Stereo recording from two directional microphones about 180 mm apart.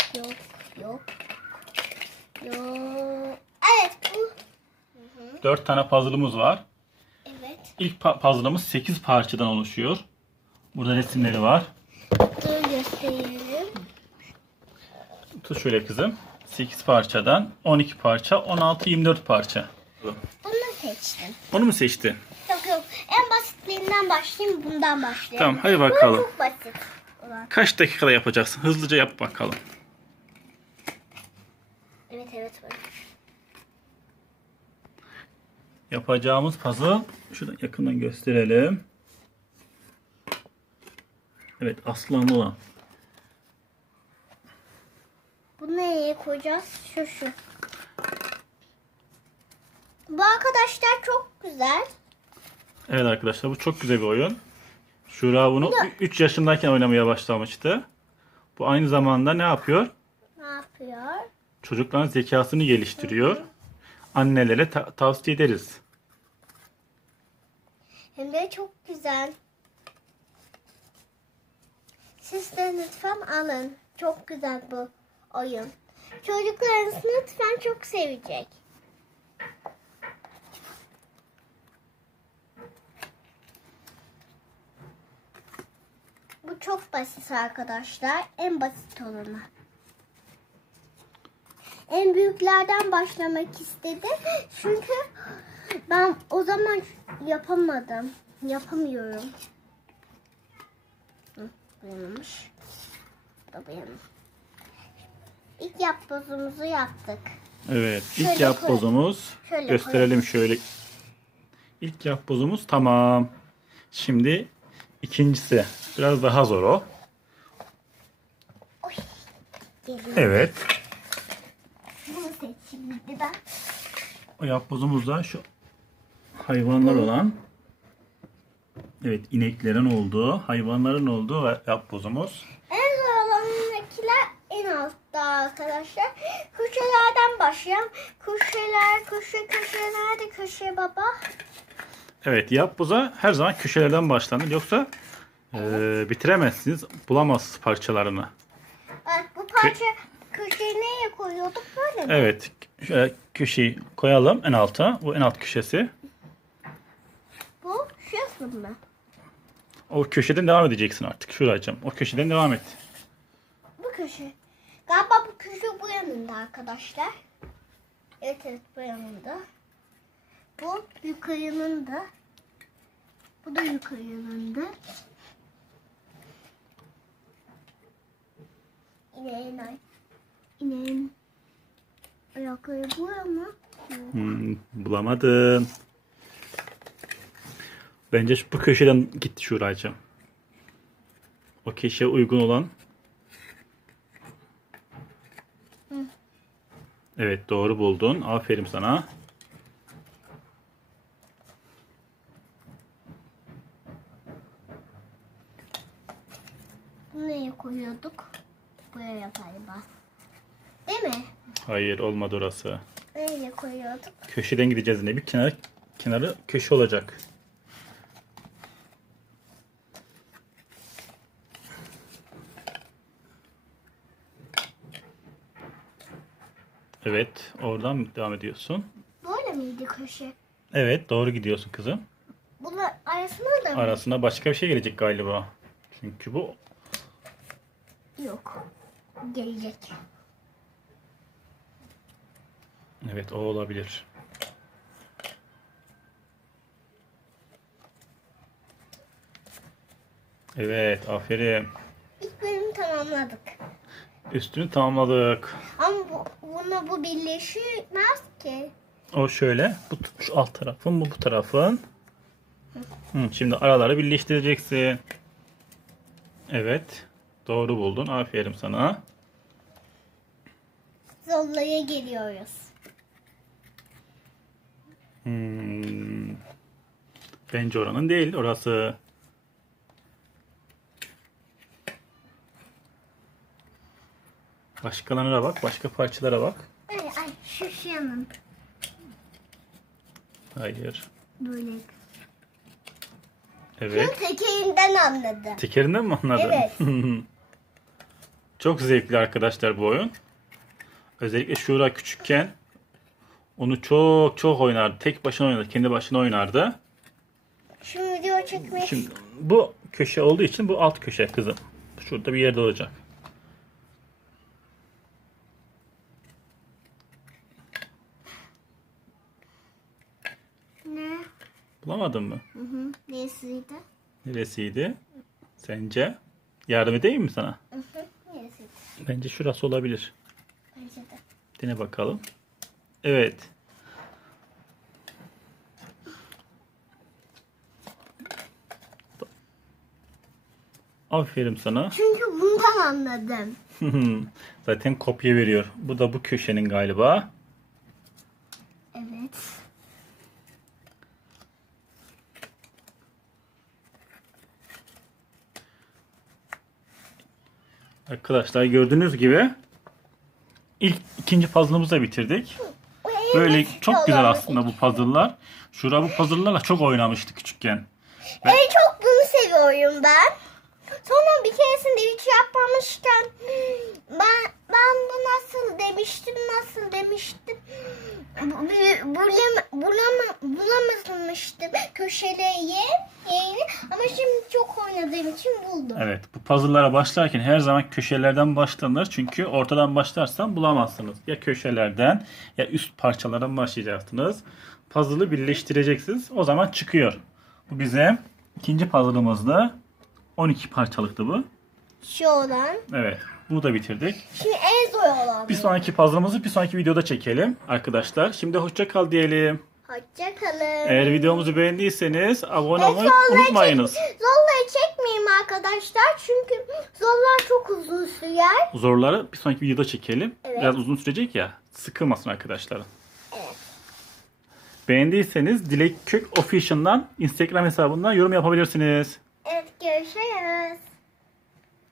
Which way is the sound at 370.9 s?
35° right (ahead or behind).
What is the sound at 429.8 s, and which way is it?
A child's voice, 25° left (ahead or behind).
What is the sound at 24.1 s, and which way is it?
Speech, centre (ahead or behind).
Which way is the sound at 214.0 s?
Centre (ahead or behind).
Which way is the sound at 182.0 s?
Centre (ahead or behind).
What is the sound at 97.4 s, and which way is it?
Speech, 5° right (ahead or behind).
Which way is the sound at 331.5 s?
5° right (ahead or behind).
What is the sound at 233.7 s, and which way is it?
Speech, centre (ahead or behind).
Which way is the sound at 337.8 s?
15° right (ahead or behind).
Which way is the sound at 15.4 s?
10° right (ahead or behind).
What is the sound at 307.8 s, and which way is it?
Child singing, 35° right (ahead or behind).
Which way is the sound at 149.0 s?
15° right (ahead or behind).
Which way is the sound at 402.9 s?
Centre (ahead or behind).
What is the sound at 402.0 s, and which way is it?
A child's voice, 50° right (ahead or behind).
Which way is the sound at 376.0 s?
40° right (ahead or behind).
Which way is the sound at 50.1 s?
15° right (ahead or behind).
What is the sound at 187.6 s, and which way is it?
Speech, 10° right (ahead or behind).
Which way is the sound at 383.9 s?
50° right (ahead or behind).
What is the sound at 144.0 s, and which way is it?
Speech, centre (ahead or behind).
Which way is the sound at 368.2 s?
45° right (ahead or behind).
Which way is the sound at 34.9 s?
5° left (ahead or behind).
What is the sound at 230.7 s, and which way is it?
Speech, centre (ahead or behind).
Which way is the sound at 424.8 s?
5° right (ahead or behind).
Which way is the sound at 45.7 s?
20° right (ahead or behind).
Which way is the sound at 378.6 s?
45° right (ahead or behind).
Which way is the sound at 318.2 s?
10° right (ahead or behind).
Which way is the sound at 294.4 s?
25° right (ahead or behind).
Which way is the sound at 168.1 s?
35° right (ahead or behind).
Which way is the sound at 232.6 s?
15° right (ahead or behind).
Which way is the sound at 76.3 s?
25° right (ahead or behind).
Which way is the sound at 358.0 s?
Centre (ahead or behind).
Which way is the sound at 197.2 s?
5° right (ahead or behind).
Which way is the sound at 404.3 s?
45° right (ahead or behind).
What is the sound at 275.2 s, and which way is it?
Speech, 5° right (ahead or behind).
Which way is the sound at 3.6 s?
45° right (ahead or behind).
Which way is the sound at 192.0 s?
10° right (ahead or behind).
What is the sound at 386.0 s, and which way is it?
Speech, centre (ahead or behind).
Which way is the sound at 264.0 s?
10° right (ahead or behind).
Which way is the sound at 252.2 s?
45° right (ahead or behind).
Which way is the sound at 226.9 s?
Centre (ahead or behind).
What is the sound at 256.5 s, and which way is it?
A child's voice, 45° right (ahead or behind).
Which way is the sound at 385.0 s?
55° right (ahead or behind).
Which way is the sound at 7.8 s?
5° right (ahead or behind).